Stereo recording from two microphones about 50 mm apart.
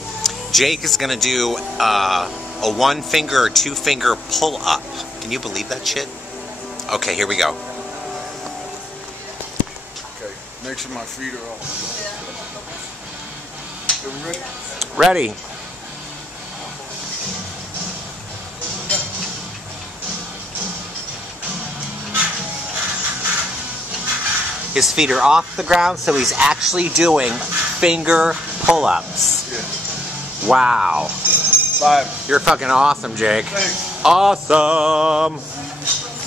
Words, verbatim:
Jake is going to do uh, a one finger or two finger pull up. Can you believe that shit? Okay, here we go. Okay, make sure my feet are off. Ready? Ready. His feet are off the ground, so he's actually doing finger pull-ups. Yeah. Wow. Five. You're fucking awesome, Jake. Thanks. Awesome.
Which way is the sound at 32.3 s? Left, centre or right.
Centre.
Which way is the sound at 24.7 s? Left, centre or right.
Centre.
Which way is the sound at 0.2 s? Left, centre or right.
Centre.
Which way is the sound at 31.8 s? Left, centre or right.
Centre.